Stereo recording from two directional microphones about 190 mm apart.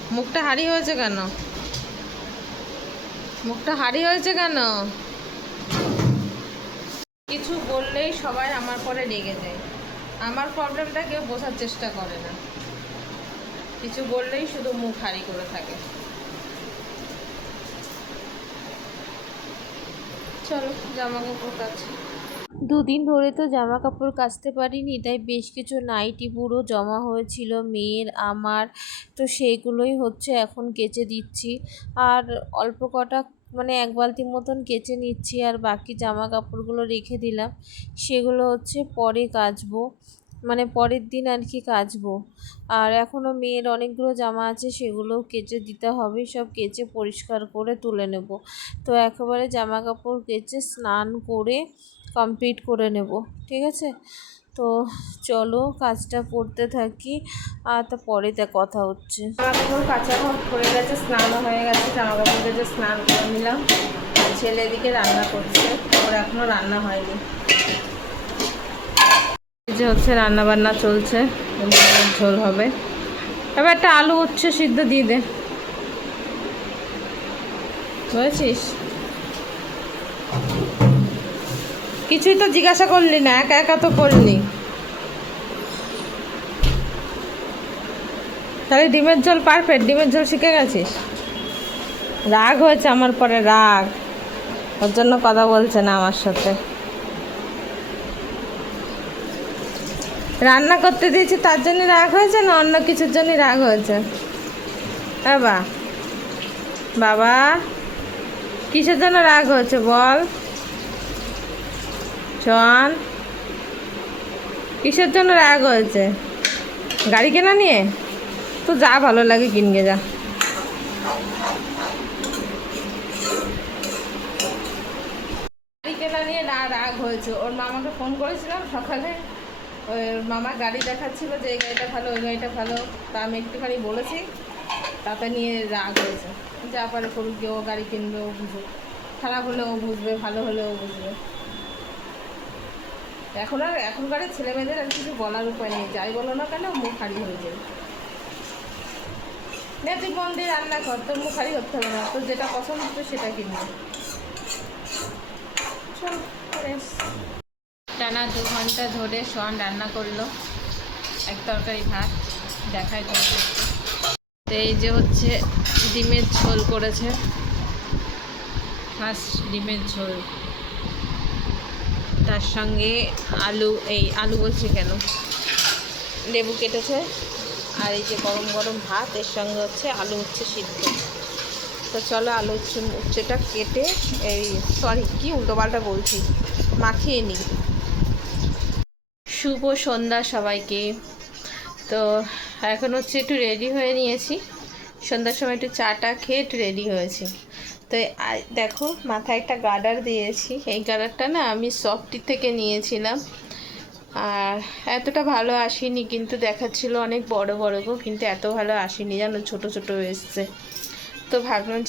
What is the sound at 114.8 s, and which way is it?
A woman's voice, 10° left (ahead or behind).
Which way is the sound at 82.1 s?
10° left (ahead or behind).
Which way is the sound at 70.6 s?
10° left (ahead or behind).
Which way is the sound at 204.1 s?
5° left (ahead or behind).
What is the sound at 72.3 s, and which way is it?
A woman's voice, 5° left (ahead or behind).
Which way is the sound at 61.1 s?
10° left (ahead or behind).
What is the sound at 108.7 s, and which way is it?
A woman's voice, 10° left (ahead or behind).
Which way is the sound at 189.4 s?
10° left (ahead or behind).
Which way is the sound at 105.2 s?
10° left (ahead or behind).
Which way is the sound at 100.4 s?
10° left (ahead or behind).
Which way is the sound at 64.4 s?
15° left (ahead or behind).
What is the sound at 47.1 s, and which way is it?
A woman's voice, 30° left (ahead or behind).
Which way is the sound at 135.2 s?
10° left (ahead or behind).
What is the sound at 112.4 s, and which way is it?
A woman's voice, 10° left (ahead or behind).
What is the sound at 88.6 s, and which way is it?
A woman's voice, 15° left (ahead or behind).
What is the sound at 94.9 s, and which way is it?
A woman's voice, 15° left (ahead or behind).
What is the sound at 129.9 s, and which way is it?
Speech, 10° left (ahead or behind).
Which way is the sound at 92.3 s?
10° left (ahead or behind).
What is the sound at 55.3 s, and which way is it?
A woman's voice, 30° left (ahead or behind).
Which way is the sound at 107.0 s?
10° left (ahead or behind).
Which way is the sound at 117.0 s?
10° left (ahead or behind).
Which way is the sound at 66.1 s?
15° left (ahead or behind).